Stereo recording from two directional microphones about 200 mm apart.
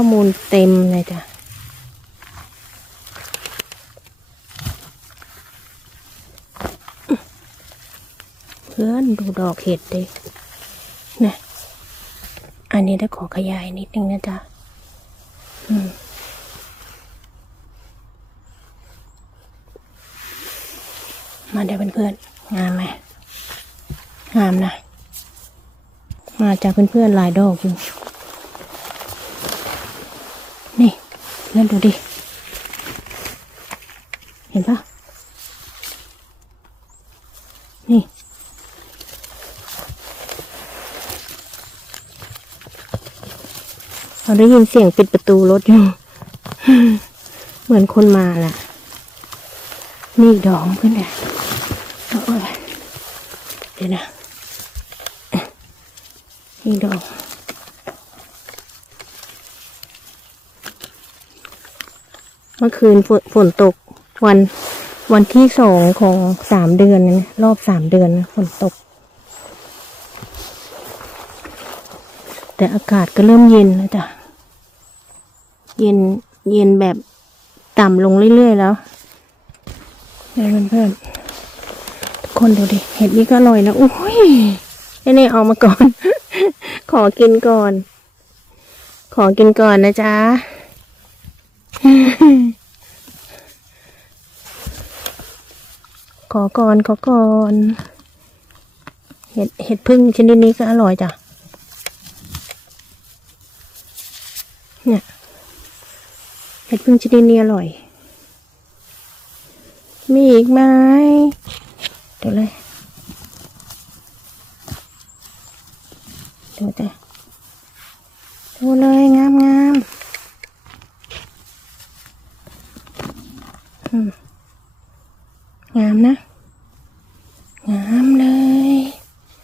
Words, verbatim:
ข้อมูลเต็มเลยจ้ะเพื่อนดูดอกเห็ดดินะอันนี้ได้ขอขยายนิดนึงนะจ๊ะอืมมาเดี๋ยวเพื่อนๆงามไหมงามนะมาจากเพื่อนๆหลายดอกอยู่นี่เล่นดูดิเห็นปะนี่เราได้ยินเสียงปิดประตูรถอยู่เหมือนคนมาแหละนี่ดอกเพื่อนเนี่ยเดี๋ยวนะนี่ดอกเมื่อคืนฝนฝนตกวันวันที่สองของสามเดือนนะรอบสามเดือนนะฝนตกแต่อากาศก็เริ่มเย็นแล้วจ้ะเย็นเย็นแบบต่ำลงเรื่อยๆแล้วเพื่อนๆทุกคนดูดิเห็ดนี้ก็อร่อยนะโอ้ยนี่เอามาก่อน ขอกินก่อนขอกินก่อนนะจ๊ะ ขอก่อนขอก่อนเห็ดเห็ดพึ่งชนิดนี้ก็อร่อยจ้ะเนี่ยเห็ดพึ่งชนิดนี้อร่อยมีอีกไหมเดี๋ยวเลยดูจ้ะดูเลยงามงามงามนะงามเลย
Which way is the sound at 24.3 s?
Centre (ahead or behind).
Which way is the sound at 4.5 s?
5° left (ahead or behind).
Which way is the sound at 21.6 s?
Centre (ahead or behind).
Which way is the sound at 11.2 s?
5° left (ahead or behind).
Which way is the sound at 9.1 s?
10° left (ahead or behind).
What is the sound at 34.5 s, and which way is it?
Speech, 10° left (ahead or behind).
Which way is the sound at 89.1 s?
10° left (ahead or behind).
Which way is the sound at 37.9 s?
10° left (ahead or behind).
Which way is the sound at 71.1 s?
5° left (ahead or behind).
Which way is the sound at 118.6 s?
5° left (ahead or behind).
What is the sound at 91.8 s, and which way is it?
Speech, 5° left (ahead or behind).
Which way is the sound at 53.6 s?
5° left (ahead or behind).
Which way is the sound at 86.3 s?
Centre (ahead or behind).